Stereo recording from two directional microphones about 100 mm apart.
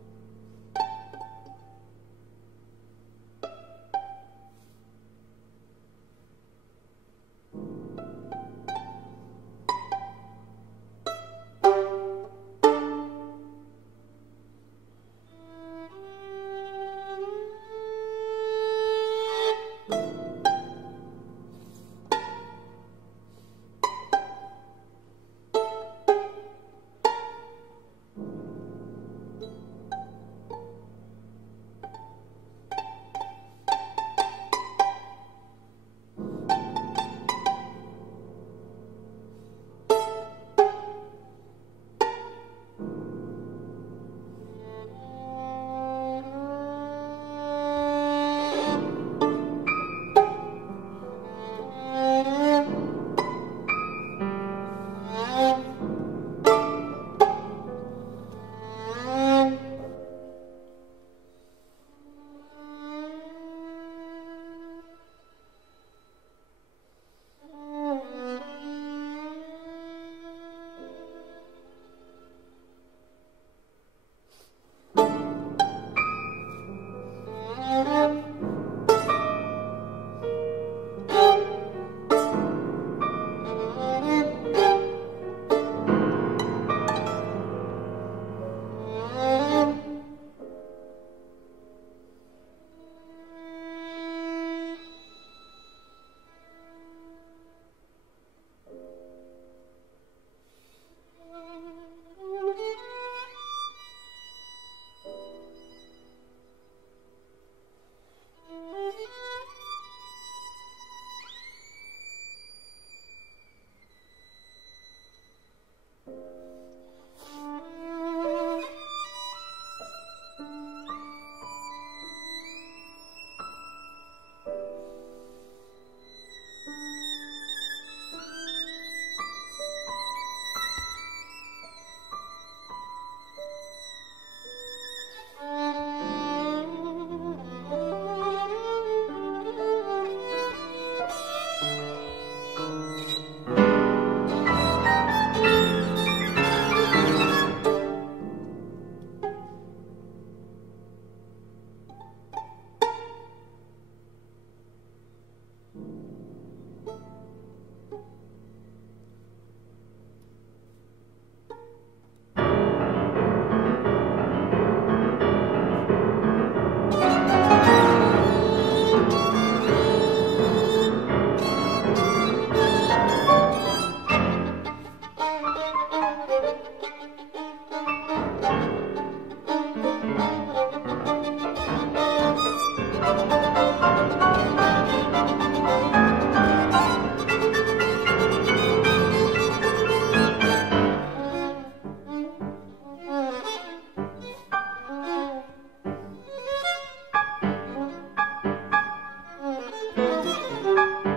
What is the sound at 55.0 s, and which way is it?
Music, 40° right (ahead or behind).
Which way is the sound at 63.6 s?
40° right (ahead or behind).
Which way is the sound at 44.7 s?
50° right (ahead or behind).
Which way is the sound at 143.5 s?
Centre (ahead or behind).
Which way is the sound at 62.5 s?
50° right (ahead or behind).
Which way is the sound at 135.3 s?
40° right (ahead or behind).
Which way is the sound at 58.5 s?
35° right (ahead or behind).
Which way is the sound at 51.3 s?
40° right (ahead or behind).